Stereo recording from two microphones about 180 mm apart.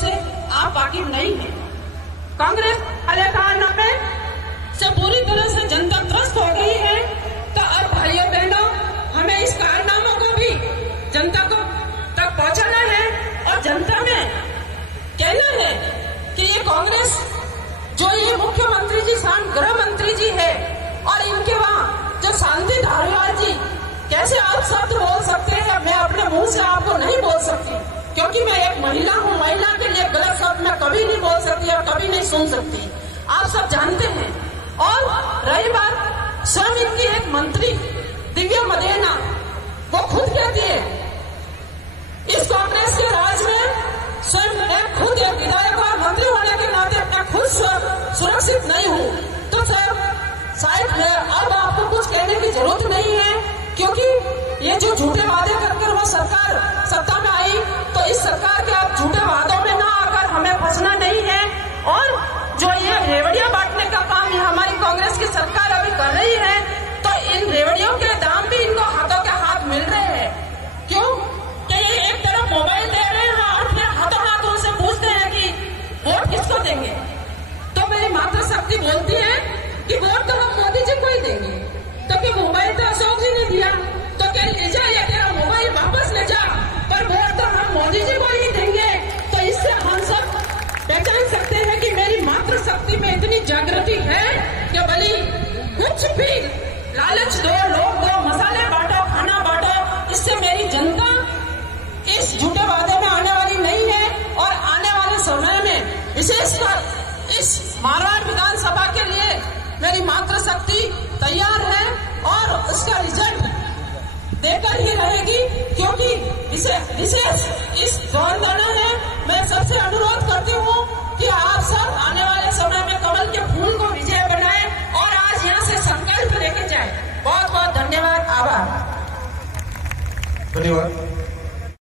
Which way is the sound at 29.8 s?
25° right (ahead or behind).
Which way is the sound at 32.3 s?
25° right (ahead or behind).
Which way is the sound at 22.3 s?
20° right (ahead or behind).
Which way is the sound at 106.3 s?
20° right (ahead or behind).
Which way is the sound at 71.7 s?
30° right (ahead or behind).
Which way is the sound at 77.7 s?
50° right (ahead or behind).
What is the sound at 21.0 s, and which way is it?
Music, 20° right (ahead or behind).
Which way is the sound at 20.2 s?
20° right (ahead or behind).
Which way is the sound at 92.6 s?
60° right (ahead or behind).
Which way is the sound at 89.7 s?
40° right (ahead or behind).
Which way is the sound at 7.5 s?
50° right (ahead or behind).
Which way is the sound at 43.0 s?
35° right (ahead or behind).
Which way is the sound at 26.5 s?
20° right (ahead or behind).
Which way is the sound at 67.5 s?
15° right (ahead or behind).